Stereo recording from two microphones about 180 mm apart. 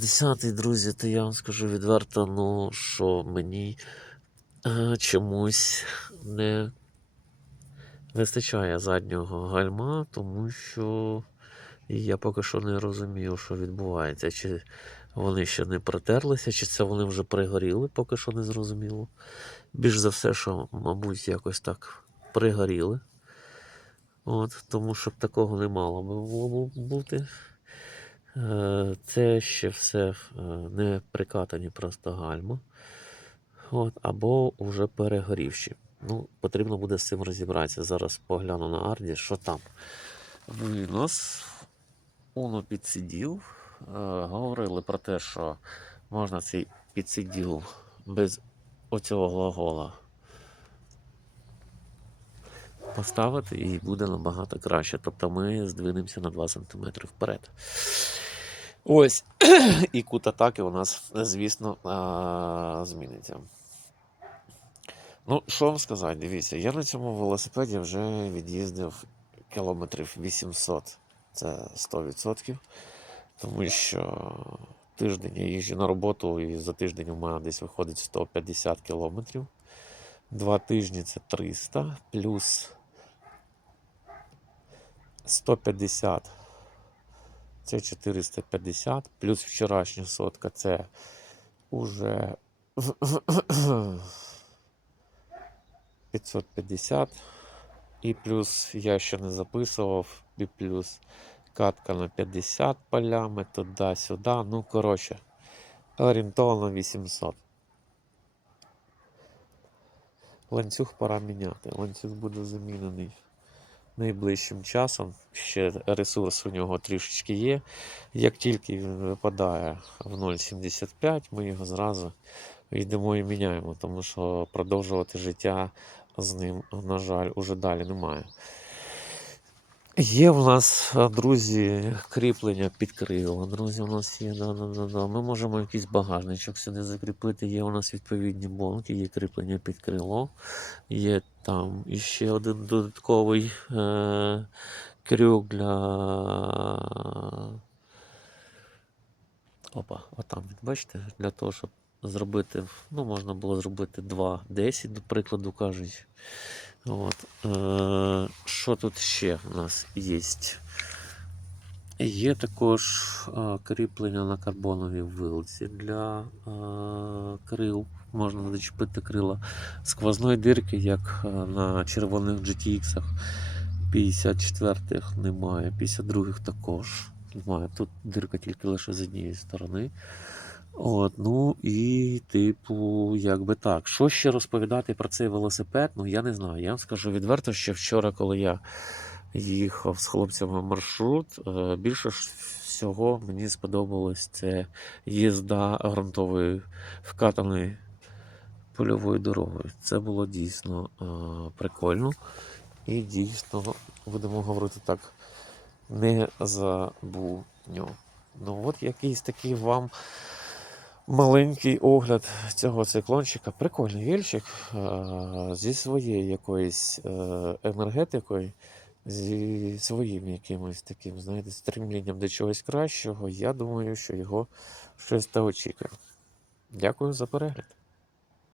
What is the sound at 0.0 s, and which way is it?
Speech, 20° left (ahead or behind).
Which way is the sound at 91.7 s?
20° right (ahead or behind).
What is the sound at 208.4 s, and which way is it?
Speech, 5° right (ahead or behind).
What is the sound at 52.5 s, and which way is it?
Speech, 15° right (ahead or behind).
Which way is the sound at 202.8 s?
15° right (ahead or behind).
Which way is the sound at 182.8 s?
25° right (ahead or behind).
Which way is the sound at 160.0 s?
15° right (ahead or behind).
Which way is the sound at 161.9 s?
Centre (ahead or behind).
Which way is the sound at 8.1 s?
10° left (ahead or behind).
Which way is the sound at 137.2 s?
10° left (ahead or behind).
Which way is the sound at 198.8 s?
5° left (ahead or behind).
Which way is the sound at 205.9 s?
15° right (ahead or behind).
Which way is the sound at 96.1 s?
15° right (ahead or behind).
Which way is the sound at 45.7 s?
10° right (ahead or behind).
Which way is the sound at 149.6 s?
5° right (ahead or behind).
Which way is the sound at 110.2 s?
20° right (ahead or behind).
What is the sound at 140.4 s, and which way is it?
Speech, 15° right (ahead or behind).